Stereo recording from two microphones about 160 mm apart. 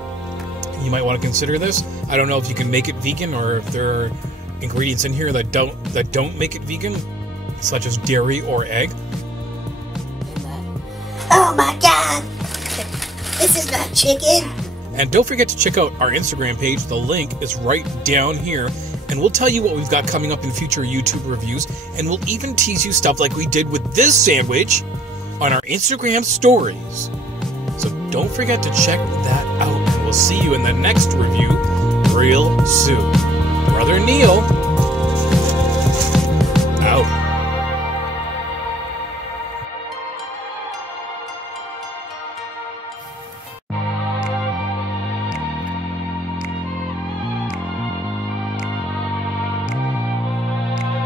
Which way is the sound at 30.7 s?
50° right (ahead or behind).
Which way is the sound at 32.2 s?
50° right (ahead or behind).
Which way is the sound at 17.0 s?
55° right (ahead or behind).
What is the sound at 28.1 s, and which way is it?
Speech, 50° right (ahead or behind).